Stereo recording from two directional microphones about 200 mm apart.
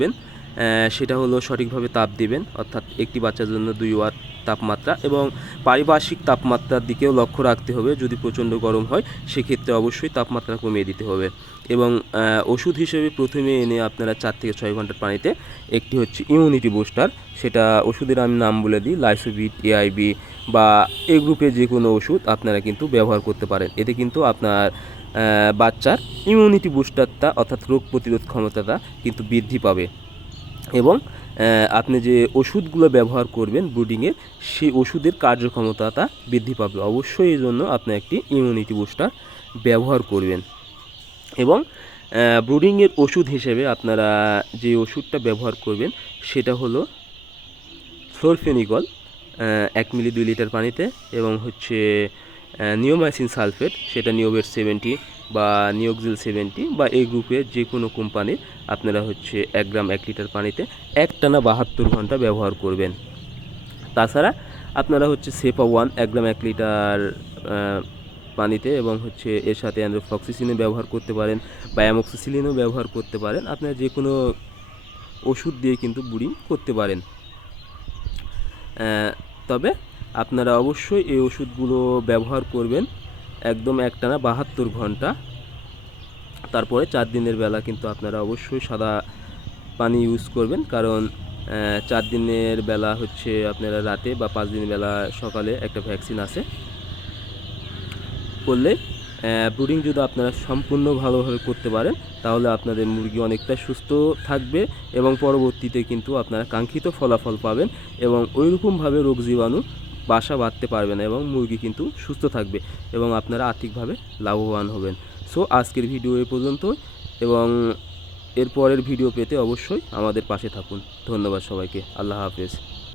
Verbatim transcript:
সেটা হলো সঠিকভাবে তাপ দিবেন, অর্থাৎ একটি বাচ্চার জন্য দুই ওয়াট তাপমাত্রা, এবং পারিপার্শ্বিক তাপমাত্রার দিকেও লক্ষ্য রাখতে হবে। যদি প্রচণ্ড গরম হয় সেক্ষেত্রে অবশ্যই তাপমাত্রা কমিয়ে দিতে হবে। এবং ওষুধ হিসেবে প্রথমে এনে আপনারা চার থেকে ছয় ঘন্টার পানিতে একটি হচ্ছে ইমিউনিটি বুস্টার, সেটা ওষুধের আমি নাম বলে দিই, লাইসোভিট, এআইবি বা এ গ্রুপের যে কোনো ওষুধ আপনারা কিন্তু ব্যবহার করতে পারেন। এতে কিন্তু আপনার বাচ্চার ইমিউনিটি বুস্টারটা অর্থাৎ রোগ প্রতিরোধ ক্ষমতাটা কিন্তু বৃদ্ধি পাবে। এবং আপনি যে ওষুধগুলো ব্যবহার করবেন ব্রুডিংয়ে, সেই ওষুধের কার্যক্ষমতাটা বৃদ্ধি পাবে। অবশ্যই এই জন্য আপনি একটি ইমিউনিটি বুস্টার ব্যবহার করবেন। এবং ব্রুডিংয়ের ওষুধ হিসেবে আপনারা যে ওষুধটা ব্যবহার করবেন সেটা হলো ফ্লোরফেনিকল এক মিলি দুই লিটার পানিতে, এবং হচ্ছে নিওমাইসিন সালফেট, সেটা নিওভেট সেভেন্টি বা নিওক্সিল সেভেন্টি বা এই গ্রুপের যে কোনো কোম্পানির আপনারা হচ্ছে এক গ্রাম এক লিটার পানিতে একটানা বাহাত্তর ঘন্টা ব্যবহার করবেন। তাছাড়া আপনারা হচ্ছে সেপা ওয়ান এক গ্রাম এক লিটার পানিতে এবং হচ্ছে এর সাথে অ্যান্ড্রোফ্লক্সিসিনও ব্যবহার করতে পারেন বা অ্যামোক্সিসিলিনও ব্যবহার করতে পারেন। আপনারা যে কোনো ওষুধ দিয়ে কিন্তু ব্রুডিং করতে পারেন। তবে আপনারা অবশ্যই এই ওষুধগুলো ব্যবহার করবেন একদম একটানা বাহাত্তর ঘন্টা। তারপরে চার দিনের বেলা কিন্তু আপনারা অবশ্যই সাদা পানি ইউজ করবেন, কারণ চার দিনের বেলা হচ্ছে আপনারা রাতে বা পাঁচ দিনের বেলা সকালে একটা ভ্যাকসিন আছে, করলে ব্রুডিং যদি আপনারা সম্পূর্ণ ভালোভাবে করতে পারেন তাহলে আপনাদের মুরগি অনেকটা সুস্থ থাকবে এবং পরবর্তীতে কিন্তু আপনারা কাঙ্ক্ষিত ফলাফল পাবেন এবং ওইরকমভাবে রোগ জীবাণু বাসা বাঁধতে পারবে না এবং মুরগি কিন্তু সুস্থ থাকবে এবং আপনারা আর্থিকভাবে লাভবান হবেন। সো আজকের ভিডিও এ পর্যন্ত, এবং এরপরের ভিডিও পেতে অবশ্যই আমাদের পাশে থাকুন। ধন্যবাদ সবাইকে। আল্লাহ হাফেজ।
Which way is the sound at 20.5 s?
15° right (ahead or behind).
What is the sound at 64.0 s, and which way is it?
Speech, 5° right (ahead or behind).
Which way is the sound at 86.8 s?
5° left (ahead or behind).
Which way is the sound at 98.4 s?
10° left (ahead or behind).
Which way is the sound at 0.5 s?
5° right (ahead or behind).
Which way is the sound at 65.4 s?
5° right (ahead or behind).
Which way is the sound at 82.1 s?
5° left (ahead or behind).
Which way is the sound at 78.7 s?
5° left (ahead or behind).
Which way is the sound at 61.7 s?
Centre (ahead or behind).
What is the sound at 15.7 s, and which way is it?
Speech, 15° right (ahead or behind).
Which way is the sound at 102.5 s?
5° left (ahead or behind).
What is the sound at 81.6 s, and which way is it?
Speech, 25° left (ahead or behind).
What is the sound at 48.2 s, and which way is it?
Speech, 5° right (ahead or behind).